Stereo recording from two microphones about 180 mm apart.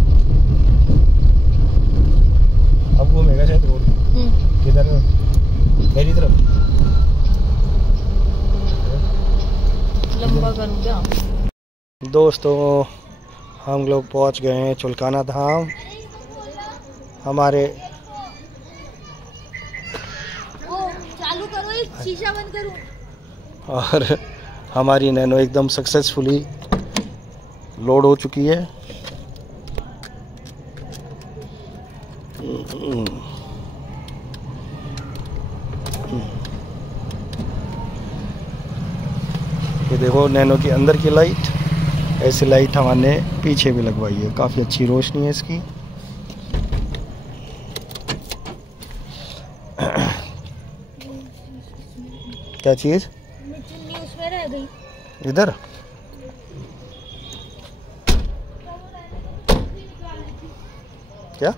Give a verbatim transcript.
अब घूमेगा शायद रोड किधर मेरी तरफ लंबा कर क्या। दोस्तों हम लोग पहुंच गए हैं चुलकाना धाम। हमारे चालू करो शीशा बंद करो। और हमारी नैनो एकदम सक्सेसफुली लोड हो चुकी है। ये देखो नैनो की अंदर की लाइट, ऐसी लाइट हमने पीछे भी लगवाई है, काफ़ी अच्छी रोशनी है इसकी। क्या चीज़ उसमें रह गई इधर? क्या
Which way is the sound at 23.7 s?
15° left (ahead or behind).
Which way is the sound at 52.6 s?
40° left (ahead or behind).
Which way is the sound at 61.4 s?
20° left (ahead or behind).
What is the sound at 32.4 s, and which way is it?
Mechanisms, 30° left (ahead or behind).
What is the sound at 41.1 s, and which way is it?
Speech, 10° left (ahead or behind).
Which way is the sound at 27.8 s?
20° left (ahead or behind).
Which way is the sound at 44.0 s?
20° left (ahead or behind).